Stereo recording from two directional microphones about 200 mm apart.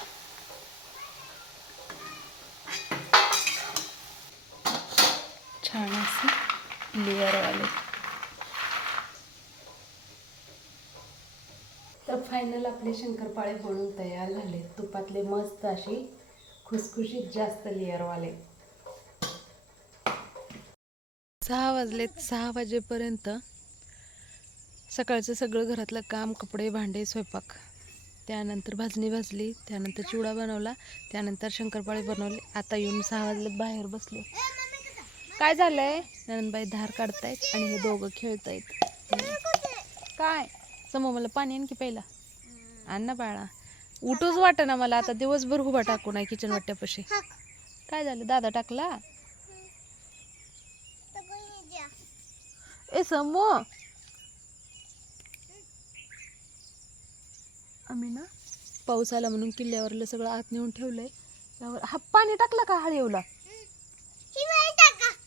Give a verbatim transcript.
छान असे लेयर आले. तर फायनल आपले शंकरपाळे बनवून तयार झाले. तुपातले मस्त अशी खुसखुशीत जास्त लेअरवाले. सहा वाजलेत. सहा वाजेपर्यंत सकाळचं सगळं घरातलं काम, कपडे, भांडे, स्वयंपाक, त्यानंतर भाजणी भाजली, त्यानंतर चिवडा बनवला, त्यानंतर शंकरपाळे बनवले. आता येऊन सहा वाजलेत बाहेर बसले. काय झालंय? नंदबाई धार काढतायत आणि हे दोघं खेळतायत. काय समोर मला पाणी आणखी पहिला आण ना बाळा. उठूच वाट ना मला आता. दिवसभर उभा टाकू नाही किचन वाट्यापाशी. काय झालं? दादा टाकला. ए समो, आम्ही ना पाऊस आला म्हणून किल्ल्यावरलं सगळं आत नेऊन ठेवलंय. त्यावर हा पाणी टाकला का हळीवला?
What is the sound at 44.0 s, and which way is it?
Speech, centre (ahead or behind).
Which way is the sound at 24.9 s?
Centre (ahead or behind).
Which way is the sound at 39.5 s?
5° left (ahead or behind).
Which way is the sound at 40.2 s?
10° right (ahead or behind).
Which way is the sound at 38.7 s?
10° left (ahead or behind).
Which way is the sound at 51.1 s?
35° left (ahead or behind).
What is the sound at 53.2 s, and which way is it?
Speech, centre (ahead or behind).